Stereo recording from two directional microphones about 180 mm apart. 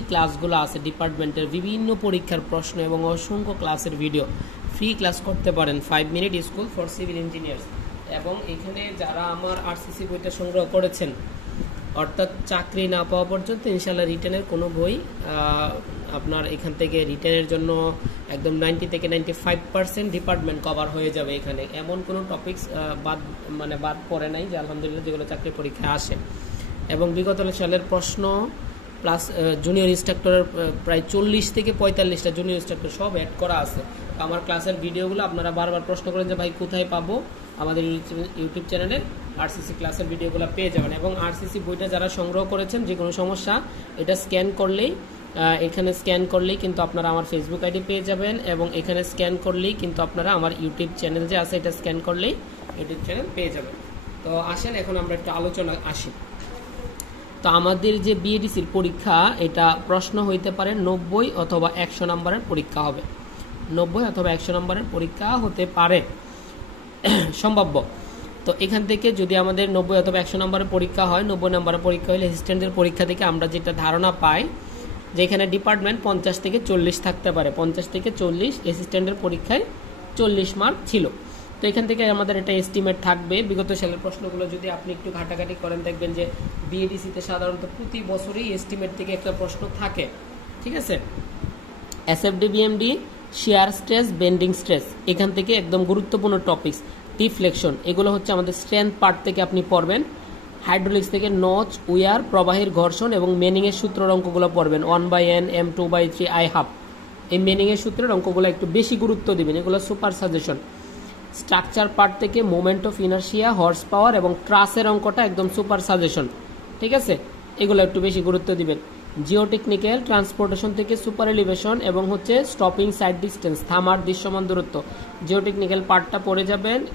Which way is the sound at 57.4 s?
35° left (ahead or behind).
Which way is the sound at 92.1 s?
25° left (ahead or behind).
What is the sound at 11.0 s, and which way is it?
Speech, 40° left (ahead or behind).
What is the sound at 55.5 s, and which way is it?
Speech, 40° left (ahead or behind).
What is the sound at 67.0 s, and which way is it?
Speech, 30° left (ahead or behind).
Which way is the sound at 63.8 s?
30° left (ahead or behind).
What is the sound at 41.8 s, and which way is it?
A man's voice, 40° left (ahead or behind).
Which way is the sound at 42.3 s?
35° left (ahead or behind).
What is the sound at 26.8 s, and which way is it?
A man's voice, 45° left (ahead or behind).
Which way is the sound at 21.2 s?
35° left (ahead or behind).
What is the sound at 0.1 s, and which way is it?
Speech, 35° left (ahead or behind).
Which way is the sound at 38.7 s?
35° left (ahead or behind).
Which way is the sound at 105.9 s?
30° left (ahead or behind).